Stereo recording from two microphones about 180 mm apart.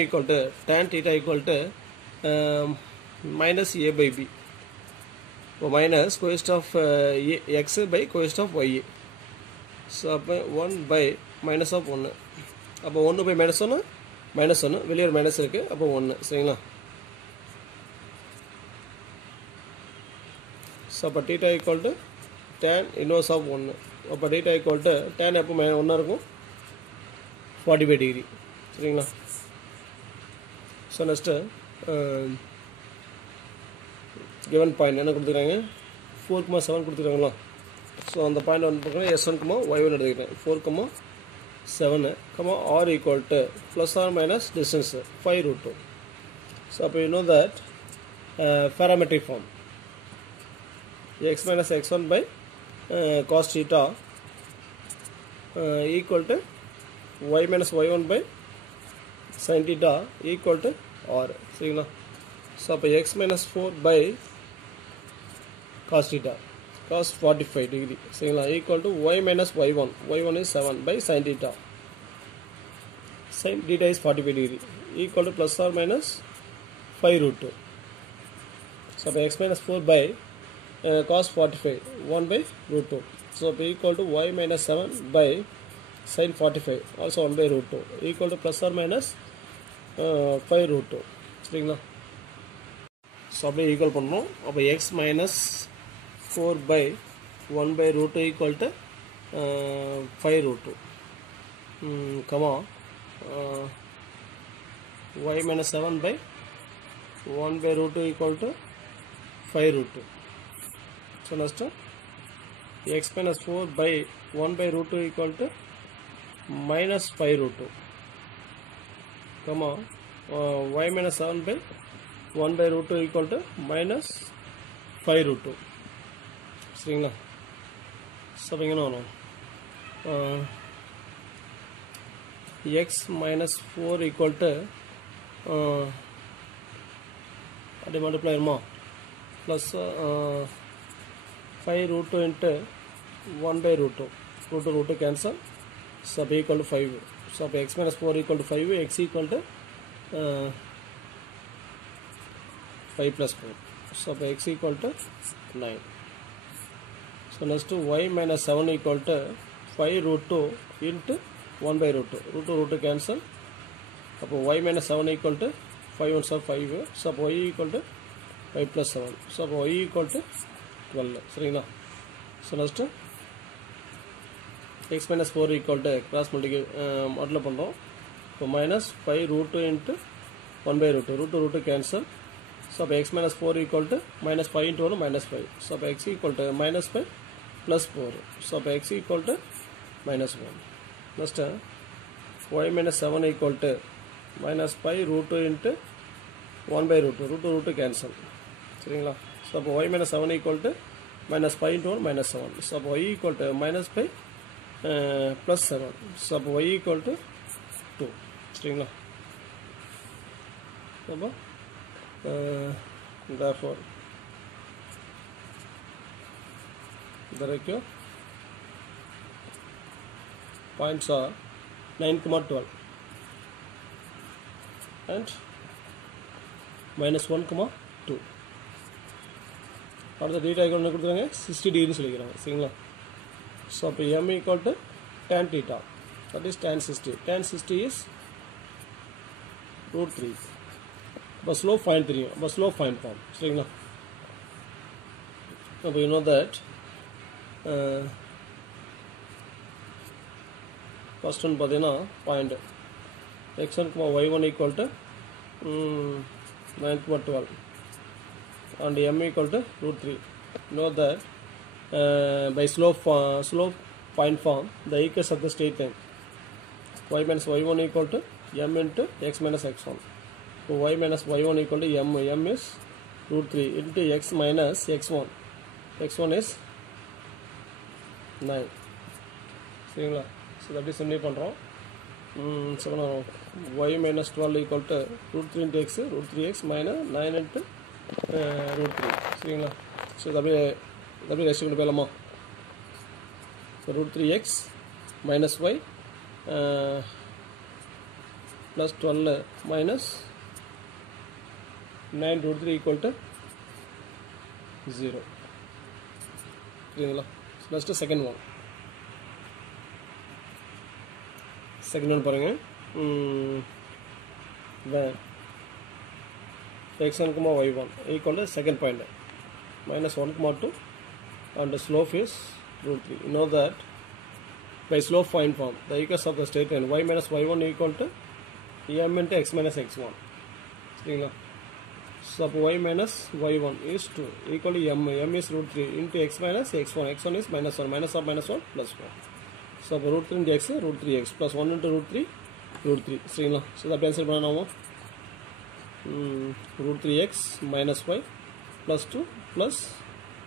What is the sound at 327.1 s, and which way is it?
Speech, 40° left (ahead or behind).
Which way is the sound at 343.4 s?
35° left (ahead or behind).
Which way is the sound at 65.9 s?
40° left (ahead or behind).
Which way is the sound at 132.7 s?
45° left (ahead or behind).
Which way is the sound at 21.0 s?
35° left (ahead or behind).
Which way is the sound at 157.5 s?
40° left (ahead or behind).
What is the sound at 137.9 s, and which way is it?
Speech, 40° left (ahead or behind).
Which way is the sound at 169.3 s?
40° left (ahead or behind).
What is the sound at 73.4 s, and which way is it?
Speech, 40° left (ahead or behind).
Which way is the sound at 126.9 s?
40° left (ahead or behind).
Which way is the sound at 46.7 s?
45° left (ahead or behind).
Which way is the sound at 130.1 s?
40° left (ahead or behind).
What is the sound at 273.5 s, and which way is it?
Speech, 40° left (ahead or behind).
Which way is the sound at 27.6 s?
40° left (ahead or behind).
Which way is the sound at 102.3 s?
40° left (ahead or behind).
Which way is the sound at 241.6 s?
35° left (ahead or behind).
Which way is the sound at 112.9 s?
45° left (ahead or behind).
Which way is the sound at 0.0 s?
40° left (ahead or behind).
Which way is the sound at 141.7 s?
45° left (ahead or behind).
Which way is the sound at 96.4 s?
50° left (ahead or behind).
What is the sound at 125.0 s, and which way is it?
Speech, 40° left (ahead or behind).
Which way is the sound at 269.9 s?
30° left (ahead or behind).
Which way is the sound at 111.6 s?
45° left (ahead or behind).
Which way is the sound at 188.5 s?
50° left (ahead or behind).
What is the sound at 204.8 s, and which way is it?
Speech, 45° left (ahead or behind).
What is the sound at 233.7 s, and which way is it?
Speech, 40° left (ahead or behind).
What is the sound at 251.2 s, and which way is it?
Speech, 45° left (ahead or behind).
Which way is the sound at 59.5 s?
45° left (ahead or behind).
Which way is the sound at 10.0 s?
40° left (ahead or behind).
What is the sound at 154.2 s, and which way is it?
Speech, 40° left (ahead or behind).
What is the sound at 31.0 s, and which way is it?
Speech, 45° left (ahead or behind).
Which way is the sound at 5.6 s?
40° left (ahead or behind).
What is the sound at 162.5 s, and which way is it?
Speech, 40° left (ahead or behind).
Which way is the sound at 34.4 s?
40° left (ahead or behind).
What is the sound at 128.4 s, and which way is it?
Speech, 40° left (ahead or behind).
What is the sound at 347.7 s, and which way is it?
Speech, 35° left (ahead or behind).